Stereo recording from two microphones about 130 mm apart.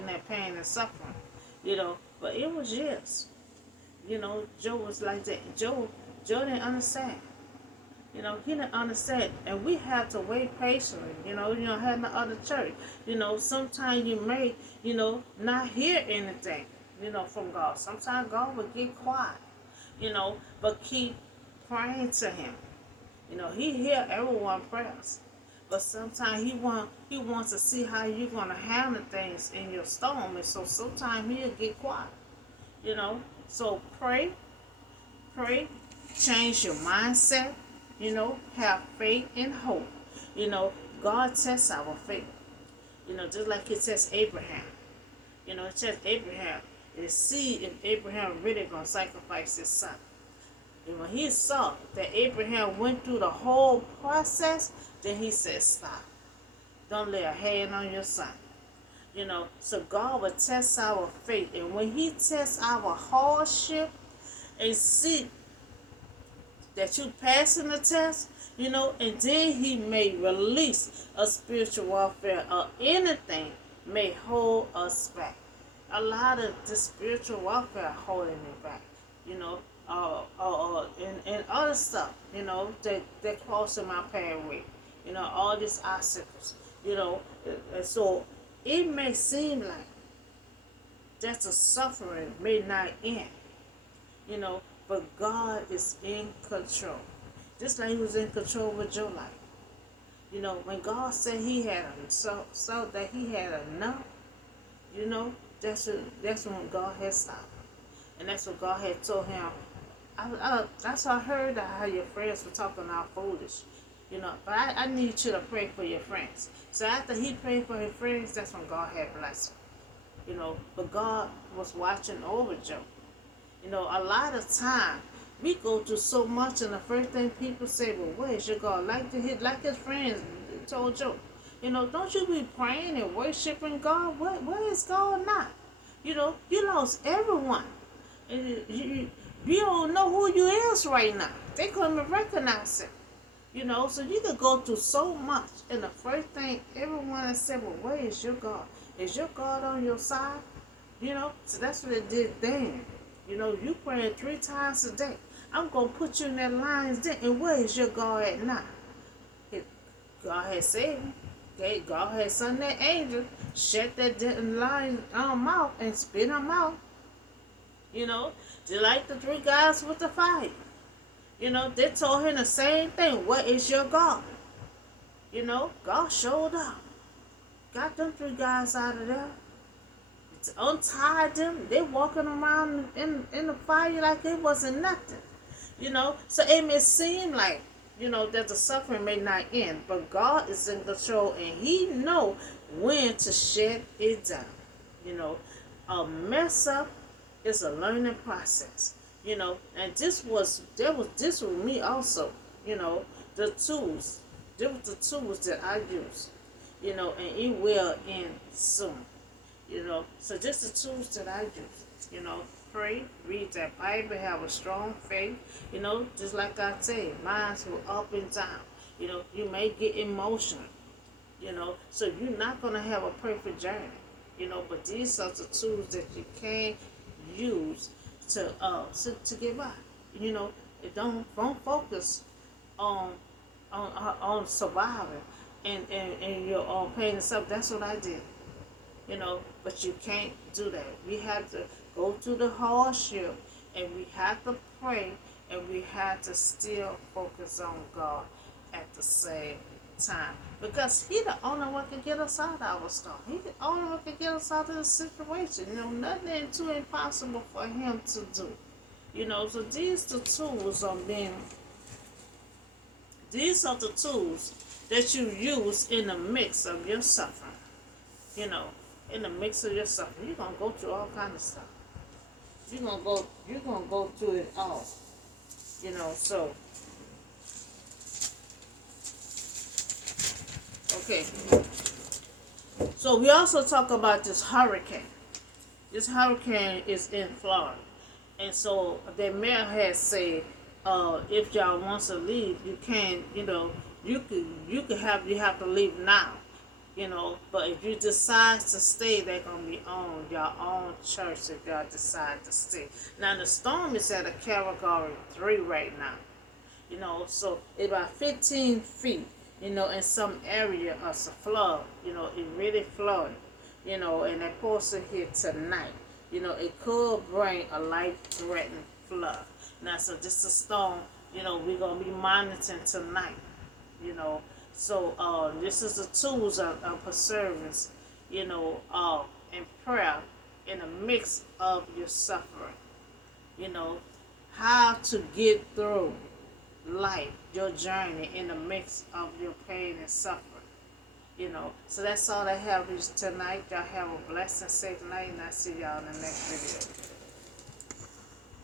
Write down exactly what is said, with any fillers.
that pain and suffering, you know. But it was years. You know, Joe was like that. Joe, Joe didn't understand. You know, he didn't understand. And we had to wait patiently. You know, you know, had no other church. You know, sometimes you may, you know, not hear anything, you know, from God. Sometimes God will get quiet, you know, but keep praying to him. You know, he hear everyone's prayers. But sometimes he want he wants to see how you're going to handle things in your storm. And so sometimes he'll get quiet, you know. So pray, pray, change your mindset, you know, have faith and hope. You know, God tests our faith. You know, just like he tests Abraham. You know, it tests Abraham to see if Abraham really going to sacrifice his son. And when he saw that Abraham went through the whole process, then he said, stop. Don't lay a hand on your son. You know, so God will test our faith. And when he tests our hardship and see that you passing the test, you know, and then he may release a spiritual warfare or anything may hold us back. A lot of the spiritual warfare holding it back, you know. Uh, uh, uh, and, and other stuff, you know, that, that crossing my pathway, you know, all these obstacles, you know, and so it may seem like that the suffering may not end, you know, but God is in control. Just like he was in control with your life. You know, when God said he had enough, so, so that he had enough, you know, that's, what, that's when God had stopped. And that's what God had told him. I, I, that's how I heard that how your friends were talking all foolish, you know. But I, I need you to pray for your friends. So after he prayed for his friends, that's when God had blessed him, you know. But God was watching over Joe. You know, a lot of time we go through so much, and the first thing people say, "Well, where's your God?" Like the his, like his friends told Joe, you know, don't you be praying and worshiping God? Where, where is God not? You know, you lost everyone, and you. you You don't know who you is right now. They couldn't even recognize him. You know, so you could go through so much. And the first thing everyone has said, well, where is your God? Is your God on your side? You know, so that's what it did then. You know, you praying three times a day. I'm going to put you in that lion's den. And where is your God at now? God has saved him. Okay, God has sent that angel, shut that lion's um, mouth and spit him out. You know, just like the three guys with the fire. You know, they told him the same thing. What is your God? You know, God showed up. Got them three guys out of there. untied them. They walking around in, in the fire like it wasn't nothing. You know, so it may seem like, you know, that the suffering may not end, but God is in control and He know when to shut it down. You know, a mess up is a learning process. You know, and this was, that was, this was me also. You know, the tools, there was the tools that I use. You know, and it will end soon. You know, so just the tools that I use. You know, pray, read that Bible, have a strong faith. You know, just like I said, minds were up and down. You know, you may get emotional. You know, so you're not going to have a perfect journey. You know, but these are the tools that you can use to uh to, to get by. You know, don't don't focus on on on surviving and and, and your own pain and stuff. That's what I did. You know, but you can't do that. We have to go through the hardship, and we have to pray, and we have to still focus on God at the same time, because He the only one can get us out of our stuff. He the only one can get us out of the situation. You know, nothing is too impossible for Him to do. You know, so these the tools on being. These are the tools that you use in the mix of your suffering. You know, in the mix of your suffering, you're gonna go through all kind of stuff. You're gonna go. You're gonna go through it all. You know, so. Okay, so we also talk about this hurricane. This hurricane is in Florida. And so the mayor has said, uh, if y'all wants to leave, you can, you know, you could, you could have, you have to leave now, you know. But if you decide to stay, they're going to be on your own church if y'all decide to stay. Now, the storm is at a category three right now, you know, so it's about fifteen feet. You know, in some area of the flood, you know, it really flooded, you know, and they're supposed to hit tonight. You know, it could bring a life-threatening flood. Now, so this is a storm, you know, we're going to be monitoring tonight, you know. So, uh, this is the tools of, of perseverance, you know, uh, and prayer in a mix of your suffering. You know, how to get through life, your journey in the mix of your pain and suffering. You know, so that's all I have is tonight. Y'all have a blessed and safe night, and I'll see y'all in the next video.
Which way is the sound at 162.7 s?
10° right (ahead or behind).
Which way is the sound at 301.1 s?
15° right (ahead or behind).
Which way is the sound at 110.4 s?
15° right (ahead or behind).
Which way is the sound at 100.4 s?
10° right (ahead or behind).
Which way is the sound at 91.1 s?
15° right (ahead or behind).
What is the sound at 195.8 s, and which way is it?
Speech, 15° right (ahead or behind).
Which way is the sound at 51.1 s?
10° right (ahead or behind).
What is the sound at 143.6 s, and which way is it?
A woman's voice, 10° right (ahead or behind).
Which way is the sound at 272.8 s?
15° right (ahead or behind).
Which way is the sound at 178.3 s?
10° right (ahead or behind).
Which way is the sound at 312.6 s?
15° right (ahead or behind).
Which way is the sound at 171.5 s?
15° right (ahead or behind).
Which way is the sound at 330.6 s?
10° right (ahead or behind).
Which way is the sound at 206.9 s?
15° right (ahead or behind).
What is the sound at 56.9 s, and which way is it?
A woman's voice, 15° right (ahead or behind).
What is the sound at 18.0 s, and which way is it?
A woman's voice, 15° right (ahead or behind).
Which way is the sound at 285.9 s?
15° right (ahead or behind).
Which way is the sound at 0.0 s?
15° right (ahead or behind).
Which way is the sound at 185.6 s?
15° right (ahead or behind).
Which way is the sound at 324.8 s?
15° right (ahead or behind).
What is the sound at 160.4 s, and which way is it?
A woman's voice, 10° right (ahead or behind).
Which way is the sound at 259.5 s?
15° right (ahead or behind).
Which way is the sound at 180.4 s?
10° right (ahead or behind).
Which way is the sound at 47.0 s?
10° right (ahead or behind).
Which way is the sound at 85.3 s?
10° right (ahead or behind).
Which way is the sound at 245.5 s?
10° right (ahead or behind).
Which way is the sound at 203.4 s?
10° right (ahead or behind).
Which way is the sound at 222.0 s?
10° right (ahead or behind).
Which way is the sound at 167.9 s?
10° right (ahead or behind).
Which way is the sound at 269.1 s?
10° right (ahead or behind).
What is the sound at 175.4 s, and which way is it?
A woman's voice, 10° right (ahead or behind).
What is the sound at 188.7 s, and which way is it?
Speech, 15° right (ahead or behind).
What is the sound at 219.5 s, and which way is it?
A woman's voice, 10° right (ahead or behind).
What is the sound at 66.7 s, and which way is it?
A woman's voice, 15° right (ahead or behind).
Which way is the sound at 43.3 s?
15° right (ahead or behind).